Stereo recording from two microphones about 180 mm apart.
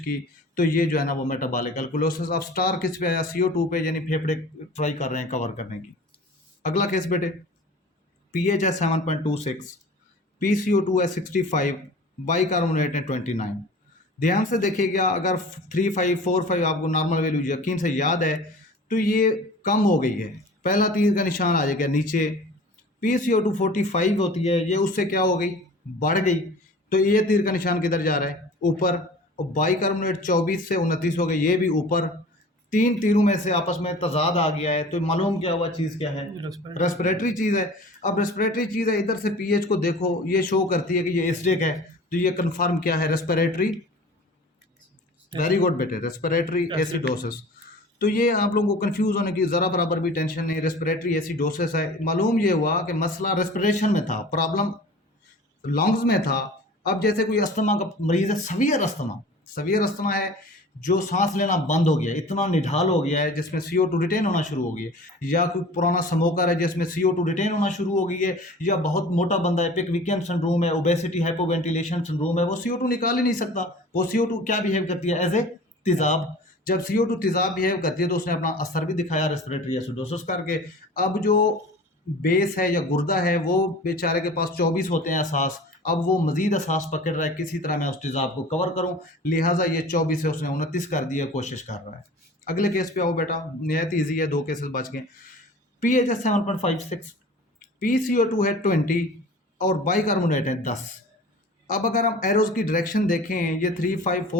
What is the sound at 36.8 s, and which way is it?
Speech, 45° left (ahead or behind).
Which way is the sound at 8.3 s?
40° left (ahead or behind).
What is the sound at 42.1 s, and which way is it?
A man's voice, 50° left (ahead or behind).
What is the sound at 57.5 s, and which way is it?
A man's voice, 40° left (ahead or behind).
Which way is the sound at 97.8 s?
50° left (ahead or behind).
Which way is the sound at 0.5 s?
50° left (ahead or behind).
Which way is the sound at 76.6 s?
55° left (ahead or behind).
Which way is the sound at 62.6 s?
40° left (ahead or behind).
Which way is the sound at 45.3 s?
50° left (ahead or behind).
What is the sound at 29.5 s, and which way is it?
A man's voice, 50° left (ahead or behind).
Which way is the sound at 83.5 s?
55° left (ahead or behind).